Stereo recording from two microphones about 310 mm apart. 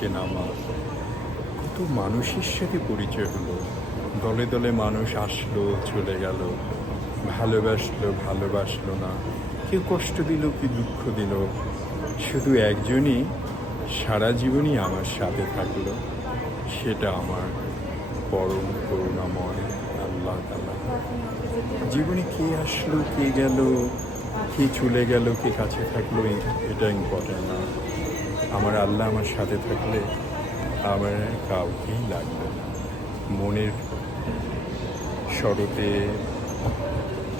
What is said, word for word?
নামা কত মানুষের সাথে পরিচয় হলো, দলে দলে মানুষ আসলো চলে গেল, ভালোবাসলো ভালোবাসলো না, কেউ কষ্ট দিল কি দুঃখ দিল, শুধু একজনই সারা জীবনই আমার সাথে থাকলো, সেটা আমার পরম করুণাময় আল্লাহ তাআলা। জীবনে কে আসলো কে গেল, কে চলে গেল কে কাছে থাকলো, এটা ইম্পর্টেন্ট না। আমার আল্লাহ আমার সাথে থাকলে আমার কাউকেই লাগবে না। মনের শরতে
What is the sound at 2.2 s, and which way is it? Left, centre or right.
Speech, centre.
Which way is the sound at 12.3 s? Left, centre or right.
Centre.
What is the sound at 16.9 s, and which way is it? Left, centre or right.
Speech, centre.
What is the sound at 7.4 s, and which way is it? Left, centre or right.
Speech, centre.